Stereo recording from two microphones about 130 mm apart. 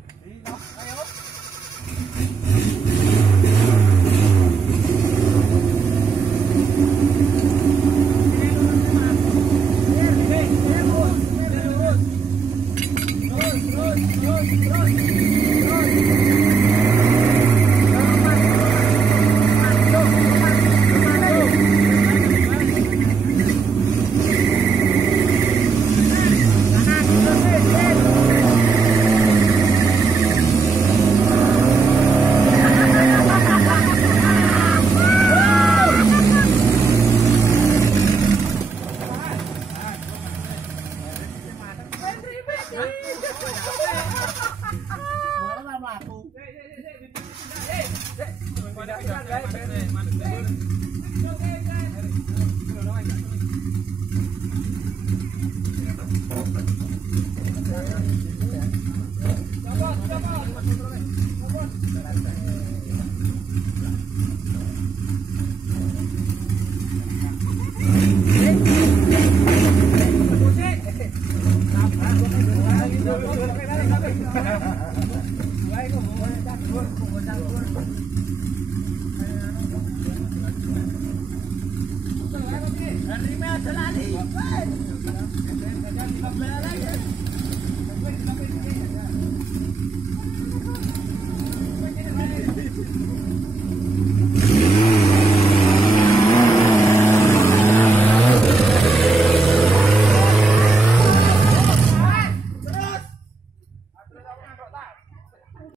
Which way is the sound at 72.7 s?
30° left (ahead or behind).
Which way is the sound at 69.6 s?
30° left (ahead or behind).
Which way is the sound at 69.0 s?
60° left (ahead or behind).